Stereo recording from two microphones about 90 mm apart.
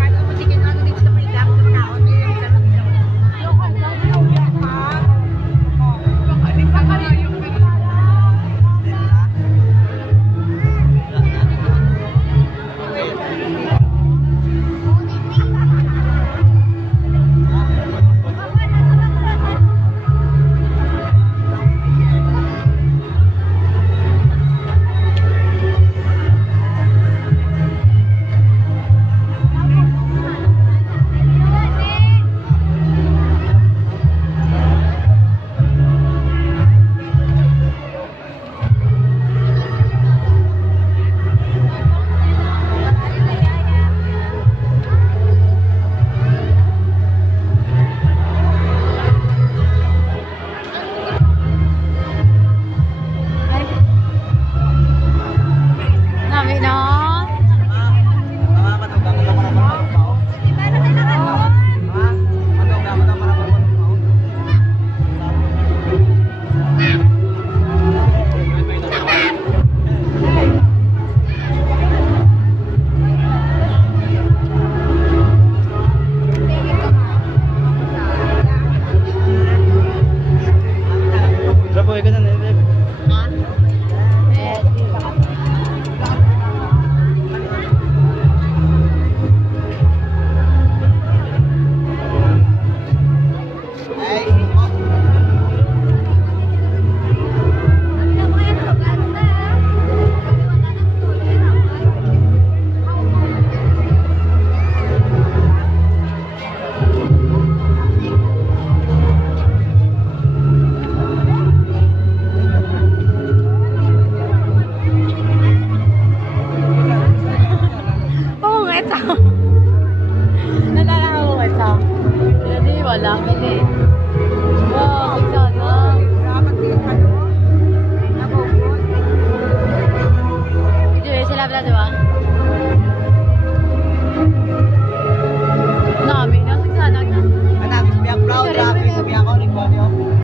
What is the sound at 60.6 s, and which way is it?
Music, 25° left (ahead or behind).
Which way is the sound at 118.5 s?
20° right (ahead or behind).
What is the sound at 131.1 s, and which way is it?
Music, 25° right (ahead or behind).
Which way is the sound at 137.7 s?
40° left (ahead or behind).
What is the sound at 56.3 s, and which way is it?
Music, centre (ahead or behind).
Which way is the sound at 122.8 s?
30° right (ahead or behind).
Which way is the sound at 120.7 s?
35° right (ahead or behind).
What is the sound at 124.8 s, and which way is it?
Music, 20° right (ahead or behind).